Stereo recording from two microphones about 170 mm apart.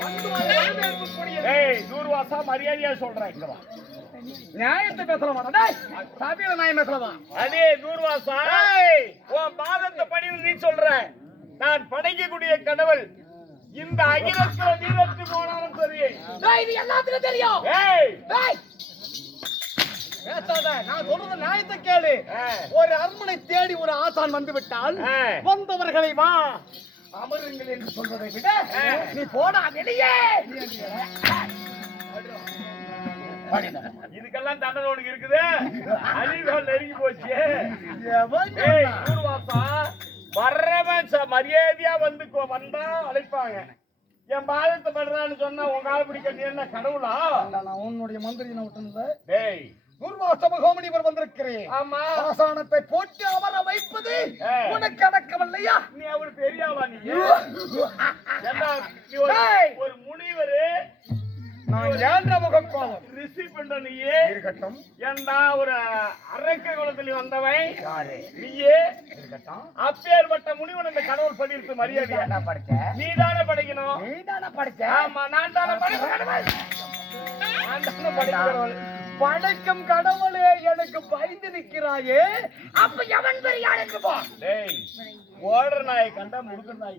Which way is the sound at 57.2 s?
10° right (ahead or behind).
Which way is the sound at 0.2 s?
5° left (ahead or behind).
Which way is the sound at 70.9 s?
40° left (ahead or behind).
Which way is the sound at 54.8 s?
5° right (ahead or behind).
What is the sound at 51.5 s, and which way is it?
Speech, 10° right (ahead or behind).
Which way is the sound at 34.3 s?
5° left (ahead or behind).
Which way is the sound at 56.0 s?
15° left (ahead or behind).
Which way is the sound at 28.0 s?
10° left (ahead or behind).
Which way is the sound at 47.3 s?
20° left (ahead or behind).